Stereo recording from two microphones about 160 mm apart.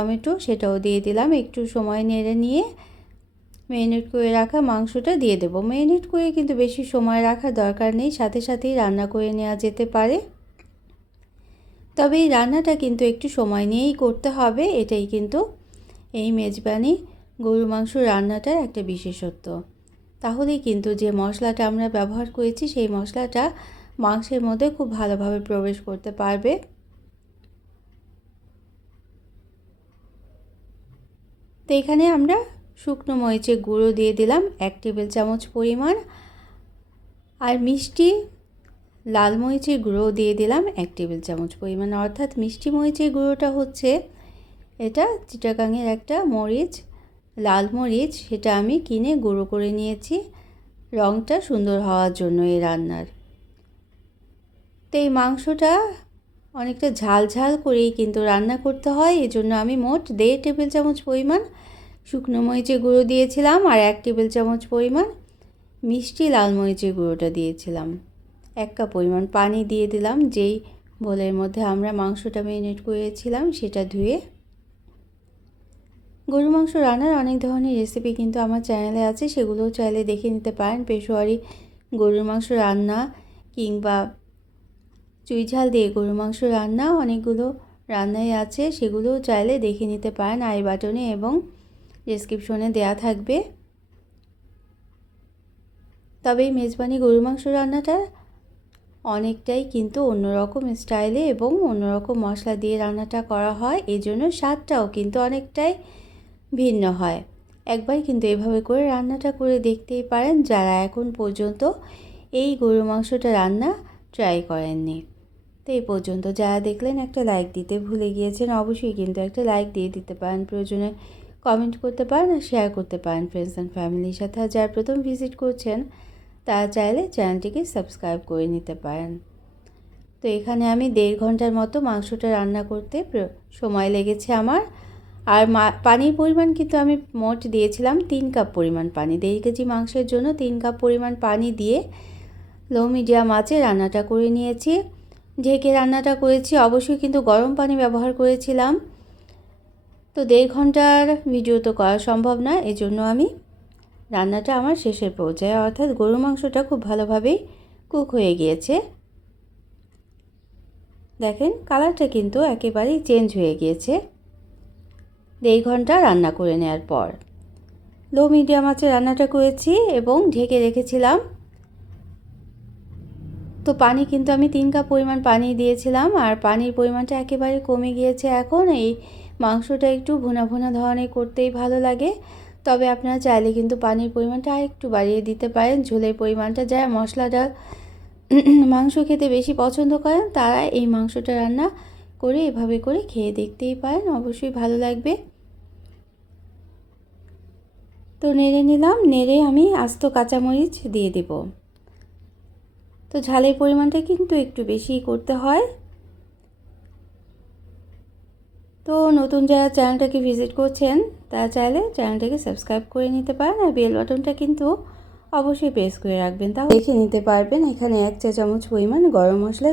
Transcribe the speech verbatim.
Tomato সেটাও দিয়ে দিলাম। একটু সময় নেড়ে নিয়ে ম্যারিনেট করে রাখা মাংসটা দিয়ে দেব। ম্যারিনেট করে কিন্তু বেশি সময় রাখার দরকার নেই, সাথে সাথেই রান্না করে নেওয়া যেতে পারে। তবে এই রান্নাটা কিন্তু একটু সময় নিয়েই করতে হবে, এটাই কিন্তু এই মেজবানি গরুর মাংস রান্নাটার একটা বিশেষত্ব। তাহলেই কিন্তু যে মশলাটা আমরা ব্যবহার করেছি সেই মশলাটা মাংসের মধ্যে খুব ভালোভাবে প্রবেশ করতে পারবে। তো এখানে আমরা শুকনো মরিচের গুঁড়ো দিয়ে দিলাম এক টেবিল চামচ পরিমাণ, আর মিষ্টি লাল মরিচের গুঁড়ো দিয়ে দিলাম এক টেবিল চামচ পরিমাণ। অর্থাৎ মিষ্টি মরিচের গুঁড়োটা হচ্ছে এটা চিটাগাংয়ের একটা মরিচ, লাল মরিচ, সেটা আমি কিনে গুঁড়ো করে নিয়েছি রঙটা সুন্দর হওয়ার জন্য এই রান্নার। তো এই মাংসটা অনেকটা ঝাল ঝাল করেই কিন্তু রান্না করতে হয়, এজন্য আমি মোট দেড় টেবিল চামচ পরিমাণ শুকনো মরিচের গুঁড়ো দিয়েছিলাম আর এক টেবিল চামচ পরিমাণ মিষ্টি লাল মরিচের গুঁড়োটা দিয়েছিলাম। এক কাপ পরিমাণ পানি দিয়ে দিলাম, যেই বোলের মধ্যে আমরা মাংসটা ম্যারিনেট করেছিলাম সেটা ধুয়ে। গরু মাংস রান্নার অনেক ধরনের রেসিপি কিন্তু আমার চ্যানেলে আছে, সেগুলোও চাইলে দেখে নিতে পারেন। পেশোয়ারি গরুর মাংস রান্না কিংবা চুই ঝাল দিয়ে গরুর মাংস রান্না অনেকগুলো রান্নাই আছে, সেগুলোও চাইলে দেখে নিতে পারেন। আই বাটনে এবং ডেসক্রিপশনে দেয়া থাকবে। তবে এই মেজবানি গরুর মাংস রান্নাটা অনেকটাই কিন্তু অন্যরকম স্টাইলে এবং অন্যরকম মশলা দিয়ে রান্নাটা করা হয়, এজন্য স্বাদটাও কিন্তু অনেকটাই ভিন্ন হয়। একবার কিন্তু এভাবে করে রান্নাটা করে দেখতেই পারেন যারা এখন পর্যন্ত এই গরুর মাংসটা রান্না ট্রাই করেননি। তো এই পর্যন্ত যারা দেখলেন একটা লাইক দিতে ভুলে গিয়েছেন, অবশ্যই কিন্তু একটা লাইক দিয়ে দিতে পারেন, প্রয়োজনে কমেন্ট করতে পারেন আর শেয়ার করতে পারেন ফ্রেন্ডস অ্যান্ড ফ্যামিলির সাথে। আর যারা প্রথম ভিজিট করছেন তারা চাইলে চ্যানেলটিকে সাবস্ক্রাইব করে নিতে পারেন। তো এখানে আমি দেড় ঘন্টার মতো মাংসটা রান্না করতে সময় লেগেছে আমার। আর পানির পরিমাণ কিন্তু আমি মোট দিয়েছিলাম তিন কাপ পরিমাণ পানি। দেড় কেজি মাংসের জন্য তিন কাপ পরিমাণ পানি দিয়ে লো মিডিয়াম আঁচে রান্নাটা করে নিয়েছি। ঢেকে রান্নাটা করেছি, অবশ্যই কিন্তু গরম পানি ব্যবহার করেছিলাম। তো দেড় ঘন্টার ভিডিও তো করা সম্ভব না, এজন্য আমি রান্নাটা আমার শেষের পর্যায়ে, অর্থাৎ গরু মাংসটা খুব ভালোভাবেই কুক হয়ে গিয়েছে। দেখেন কালারটা কিন্তু একেবারেই চেঞ্জ হয়ে গিয়েছে দেড় ঘন্টা রান্না করে নেওয়ার পর। লো মিডিয়াম আঁচে রান্নাটা করেছি এবং ঢেকে রেখেছিলাম। তো পানি কিন্তু আমি তিন কাপ পরিমাণ পানি দিয়েছিলাম, আর পানির পরিমাণটা একেবারে কমে গিয়েছে এখন। এই মাংসটা একটু ভুনা ভুনা ধরনের করতেই ভালো লাগে, তবে আপনারা চাইলে কিন্তু পানির পরিমাণটা আর একটু বাড়িয়ে দিতে পারেন। ঝোলের পরিমাণটা যারা মশলাদার মাংস খেতে বেশি পছন্দ করেন তারা এই মাংসটা রান্না করে এভাবে করে খেয়ে দেখতেই পারেন, অবশ্যই ভালো লাগবে। তো নেড়ে নিলাম, নেড়ে আমি আস্ত কাঁচামরিচ দিয়ে দেব। তো ঝালের পরিমাণটা কিন্তু একটু বেশি করতে হয়। তো নতুন যারা চ্যানেলটাকে ভিজিট করছেন তারা চাইলে চ্যানেলটাকে সাবস্ক্রাইব করে নিতে পারেন, আর বেল বাটনটা কিন্তু অবশ্যই প্রেস করে রাখবেন, তাহলে দেখে নিতে পারবেন। এখানে এক চা চামচ পরিমাণ গরম মশলা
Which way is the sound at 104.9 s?
5° right (ahead or behind).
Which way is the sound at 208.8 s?
10° right (ahead or behind).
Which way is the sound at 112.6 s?
40° left (ahead or behind).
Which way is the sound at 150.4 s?
40° left (ahead or behind).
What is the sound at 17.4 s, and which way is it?
A woman's voice, 40° left (ahead or behind).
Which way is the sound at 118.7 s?
10° right (ahead or behind).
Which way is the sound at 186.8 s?
40° left (ahead or behind).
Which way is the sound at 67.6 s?
45° left (ahead or behind).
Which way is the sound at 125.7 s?
40° left (ahead or behind).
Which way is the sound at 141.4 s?
Centre (ahead or behind).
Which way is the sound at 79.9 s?
5° right (ahead or behind).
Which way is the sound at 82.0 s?
45° left (ahead or behind).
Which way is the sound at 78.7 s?
45° left (ahead or behind).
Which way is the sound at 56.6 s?
5° right (ahead or behind).